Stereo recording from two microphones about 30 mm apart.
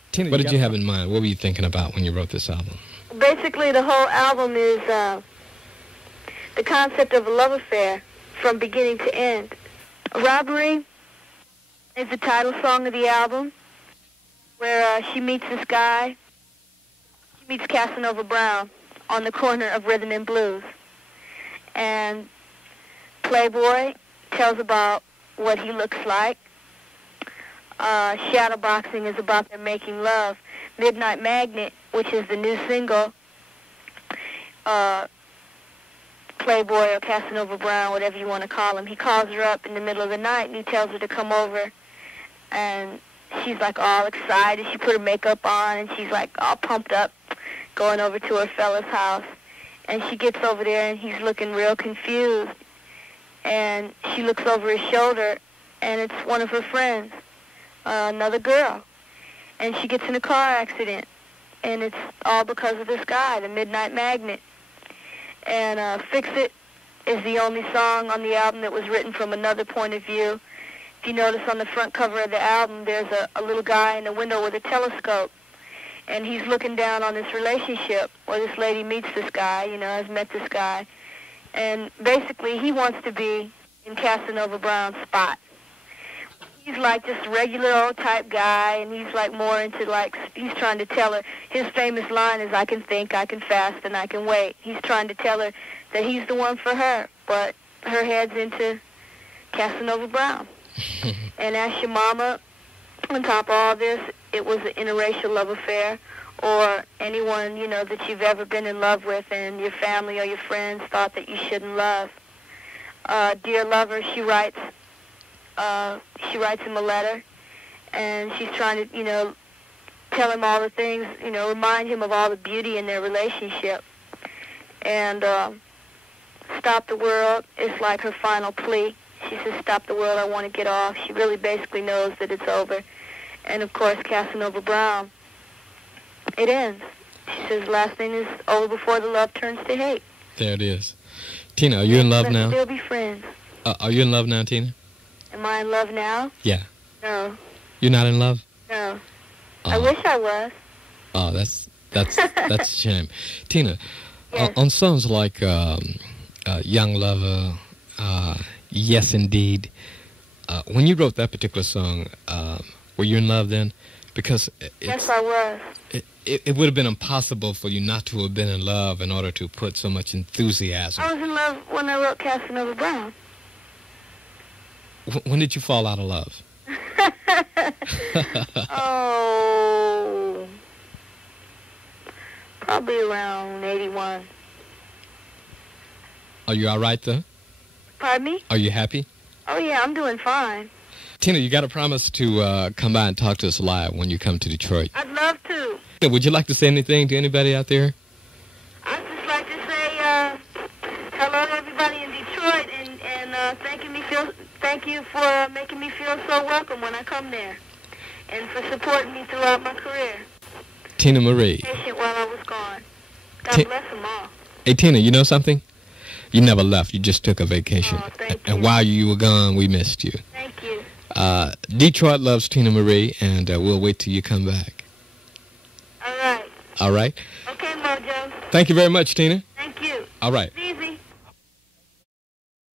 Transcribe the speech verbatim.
Tina, what you did you have in mind? What were you thinking about when you wrote this album? Basically, the whole album is uh, the concept of a love affair from beginning to end. Robbery is the title song of the album, where uh, she meets this guy. She meets Casanova Brown on the corner of Rhythm and Blues. And Playboy tells about what he looks like. Uh, Shadowboxing is about their making love. Midnight Magnet, which is the new single, uh, Playboy or Casanova Brown, whatever you want to call him, he calls her up in the middle of the night and he tells her to come over, and she's like all excited. She put her makeup on and she's like all pumped up, going over to her fella's house. And she gets over there and he's looking real confused. And she looks over his shoulder and it's one of her friends, uh, another girl. And she gets in a car accident. And it's all because of this guy, the Midnight Magnet. And uh, Fix It is the only song on the album that was written from another point of view. If you notice on the front cover of the album, there's a, a little guy in the window with a telescope. And he's looking down on this relationship where this lady meets this guy, you know, has met this guy. And basically, he wants to be in Casanova Brown's spot. He's like just a regular old type guy, and he's like more into like, he's trying to tell her, his famous line is, I can think, I can fast, and I can wait. He's trying to tell her that he's the one for her, but her head's into Casanova Brown. And Ask Your Mama, on top of all this, it was an interracial love affair, or anyone, you know, that you've ever been in love with and your family or your friends thought that you shouldn't love. Uh, Dear Lover, she writes, uh, she writes him a letter, and she's trying to, you know, tell him all the things, you know, remind him of all the beauty in their relationship. And uh, Stop the World is like her final plea. She says, stop the world, I want to get off. She really basically knows that it's over. And, of course, Casanova Brown, it ends. She says, last thing is over before the love turns to hate. There it is. Tina, are you in love now? We'll still be friends. Uh, are you in love now, Tina? Am I in love now? Yeah. No. You're not in love? No. Oh. I wish I was. Oh, that's that's that's a shame. Tina, yes. on, on songs like um, uh, Young Lover, uh, Yes Indeed, uh, when you wrote that particular song, uh, were you in love then? Because it's, yes, I was. It, it, it would have been impossible for you not to have been in love in order to put so much enthusiasm. I was in love when I wrote Casanova Brown. W- when did you fall out of love? Oh, probably around eighty-one. Are you all right, though? Pardon me? Are you happy? Oh, yeah, I'm doing fine. Tina, you got to promise to uh, come by and talk to us live when you come to Detroit. I'd love to. Would you like to say anything to anybody out there? I'd just like to say uh, hello to everybody in Detroit and, and uh, thanking me feel, thank you for uh, making me feel so welcome when I come there and for supporting me throughout my career. Tina Marie. Patient while I was gone. God T- bless them all. Hey, Tina, you know something? You never left. You just took a vacation. Oh, thank and, you. And while you were gone, we missed you. Thank you. Uh, Detroit loves Tina Marie, and uh, we'll wait till you come back. All right. All right. Okay, Mojo. Thank you very much, Tina. Thank you. All right. Easy.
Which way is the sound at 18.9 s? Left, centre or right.
Right.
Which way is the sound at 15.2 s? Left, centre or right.
Right.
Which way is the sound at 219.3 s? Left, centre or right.
Right.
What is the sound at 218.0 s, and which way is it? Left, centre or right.
Speech, right.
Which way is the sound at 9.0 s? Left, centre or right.
Centre.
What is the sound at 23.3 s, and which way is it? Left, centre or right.
A man's voice, right.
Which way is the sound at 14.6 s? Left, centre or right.
Right.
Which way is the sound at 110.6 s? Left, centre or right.
Right.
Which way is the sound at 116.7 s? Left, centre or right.
Centre.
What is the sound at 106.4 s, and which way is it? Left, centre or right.
Speech, right.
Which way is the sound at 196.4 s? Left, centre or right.
Right.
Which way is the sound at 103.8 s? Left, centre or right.
Right.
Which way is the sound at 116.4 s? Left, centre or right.
Right.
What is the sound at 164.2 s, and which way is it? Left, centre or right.
Speech, right.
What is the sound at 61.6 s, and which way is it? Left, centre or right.
Speech, right.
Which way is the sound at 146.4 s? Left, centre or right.
Right.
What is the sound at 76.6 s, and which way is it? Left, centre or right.
A woman's voice, right.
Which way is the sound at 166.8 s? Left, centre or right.
Right.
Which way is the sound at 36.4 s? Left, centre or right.
Right.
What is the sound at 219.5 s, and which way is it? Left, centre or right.
Speech, right.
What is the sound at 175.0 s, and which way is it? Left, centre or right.
Speech, right.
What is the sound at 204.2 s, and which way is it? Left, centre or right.
Radio, right.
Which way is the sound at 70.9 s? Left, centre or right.
Right.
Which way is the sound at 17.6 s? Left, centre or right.
Right.